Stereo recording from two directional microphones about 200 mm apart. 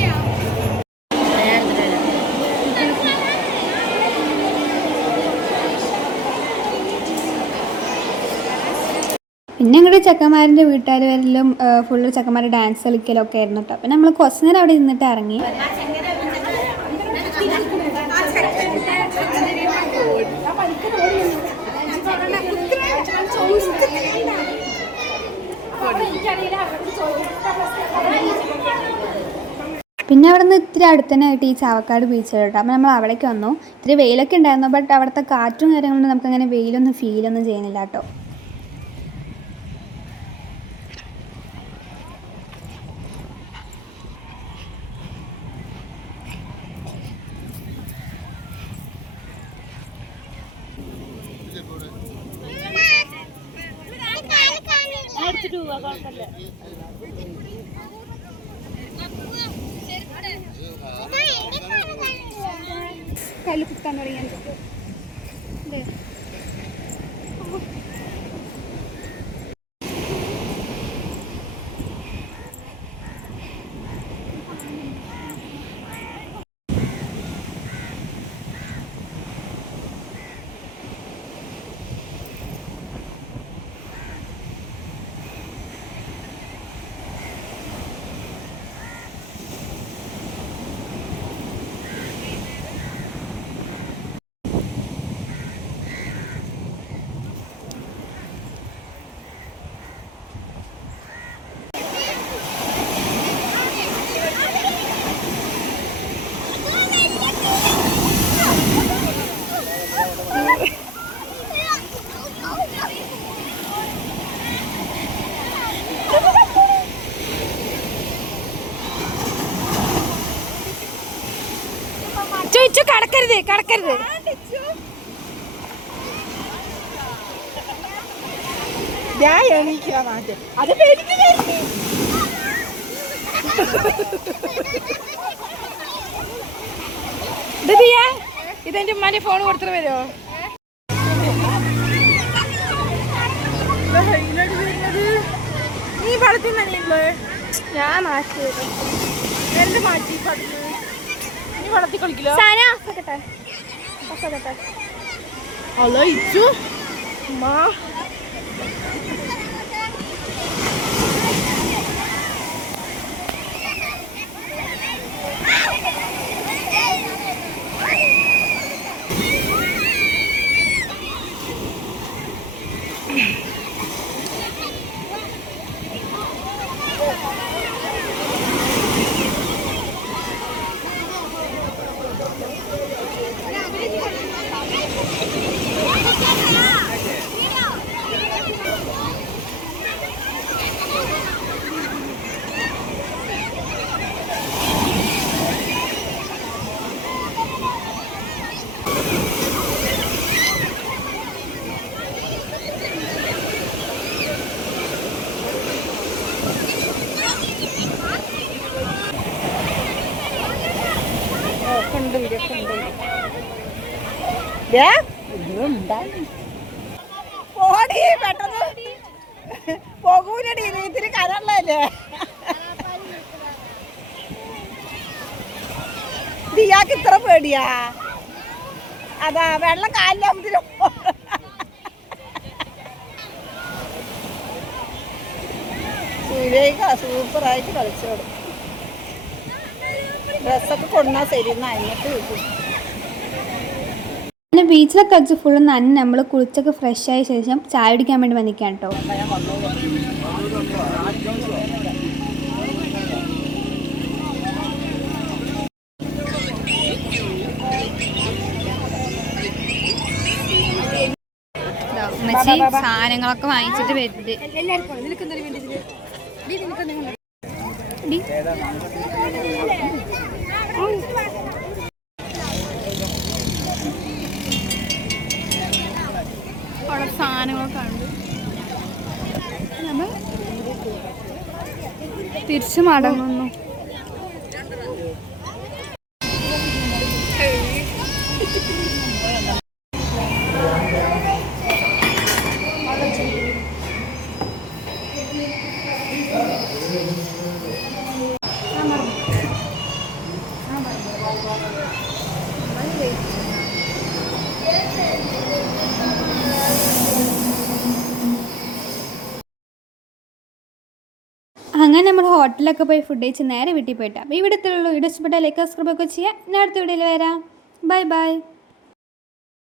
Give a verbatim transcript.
പിന്നെ ഇങ്ങോട്ട് ചെക്കന്മാരുടെ വീട്ടുകാർ വരലും ഫുള്ള് ചെക്കന്മാർ ഡാൻസ് കളിക്കലും ഒക്കെ ആയിരുന്നു കേട്ടോ. അപ്പം നമ്മൾ കുറച്ച് നേരം അവിടെ നിന്നിട്ട് ഇറങ്ങി. പിന്നെ അവിടെ നിന്ന് ഇത്തിരി അടുത്തനായിട്ട് ഈ ചാവക്കാട് ബീച്ച് കേട്ടോ. അപ്പോൾ നമ്മൾ അവിടേക്ക് വന്നു. ഇത്തിരി വെയിലൊക്കെ ഉണ്ടായിരുന്നു, ബട്ട് അവിടുത്തെ കാറ്റും കാര്യങ്ങളും നമുക്കങ്ങനെ വെയിലൊന്നും ഫീലൊന്നും ചെയ്യുന്നില്ല കേട്ടോ. കല്ല് കുത്താൻ തുടങ്ങിയ കടക്കരുത് കടക്കരുത് ഞാൻ എണീക്കാ മാറ്റം അത് പേടിക്കില്ല. ഇതെന്റെ ഉമ്മാന്റെ ഫോൺ കൊടുത്തിട്ട് വരുമോ? നീ പടത്തിൽ നനയുള്ളേ ഞാൻ മാറ്റി എന്ത് മാറ്റി പടത്ത് നീ വളർത്തി കളിക്കില്ല. ഹലോ ഇച്ചു മാ പോടി പെട്ടെന്ന് പോകൂലടി ഇത്തിരി കരള്ളല്ലേ ദിയാക്ക് ഇത്ര പേടിയാ അതാ വെള്ളം കാലിലാകുമ്പോഴോ സുരേഖ സൂപ്പറായിട്ട് കളിച്ചോടും ഡ്രസ്സൊക്കെ കൊണ്ടാ ശരി നനഞ്ഞിട്ട് കിട്ടും. പിന്നെ ബീച്ചിലൊക്കെ വെച്ച് ഫുള്ള് നന്നെ നമ്മൾ കുളിച്ചൊക്കെ ഫ്രഷ് ആയ ശേഷം ചായ കുടിക്കാൻ വേണ്ടി വന്നിക്കാൻ കേട്ടോ. സാധനങ്ങളൊക്കെ വാങ്ങിച്ചിട്ട് വരുന്നുണ്ട്. അവിടെ സാധനങ്ങളൊക്കെ ഉണ്ട്. നമ്മൾ തിരിച്ചു മടങ്ങുന്നു. അങ്ങനെ നമ്മൾ ഹോട്ടലിലൊക്കെ പോയി ഫുഡ് കഴിച്ച് നേരെ വീട്ടിൽ പോയിട്ടാ. ഇവിടുത്തെ വീഡിയോ ഇഷ്ടപ്പെട്ട ലൈക്ക് സബ്സ്ക്രൈബ് ഒക്കെ ചെയ്യാം. ഞാൻ അടുത്ത വീഡിയോയിൽ വരാം. Bye bye.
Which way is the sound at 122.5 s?
10° left (ahead or behind).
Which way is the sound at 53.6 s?
55° left (ahead or behind).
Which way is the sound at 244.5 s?
25° right (ahead or behind).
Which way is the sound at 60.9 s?
50° left (ahead or behind).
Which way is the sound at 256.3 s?
55° right (ahead or behind).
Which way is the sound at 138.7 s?
Centre (ahead or behind).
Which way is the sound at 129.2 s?
35° right (ahead or behind).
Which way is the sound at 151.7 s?
60° left (ahead or behind).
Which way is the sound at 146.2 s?
70° left (ahead or behind).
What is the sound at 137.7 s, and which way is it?
Splash, centre (ahead or behind).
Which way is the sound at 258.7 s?
40° right (ahead or behind).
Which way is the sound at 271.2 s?
35° right (ahead or behind).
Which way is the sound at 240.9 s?
Centre (ahead or behind).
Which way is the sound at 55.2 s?
35° right (ahead or behind).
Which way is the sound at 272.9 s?
25° right (ahead or behind).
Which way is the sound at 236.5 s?
Centre (ahead or behind).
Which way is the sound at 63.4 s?
30° left (ahead or behind).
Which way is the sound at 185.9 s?
15° right (ahead or behind).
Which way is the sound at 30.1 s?
25° right (ahead or behind).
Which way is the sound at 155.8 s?
65° left (ahead or behind).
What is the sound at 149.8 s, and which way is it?
Speech, 60° left (ahead or behind).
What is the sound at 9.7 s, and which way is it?
A woman's voice, 20° right (ahead or behind).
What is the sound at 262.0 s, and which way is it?
A woman's voice, 5° right (ahead or behind).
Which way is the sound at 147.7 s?
Centre (ahead or behind).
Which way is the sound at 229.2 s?
5° left (ahead or behind).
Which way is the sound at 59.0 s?
50° left (ahead or behind).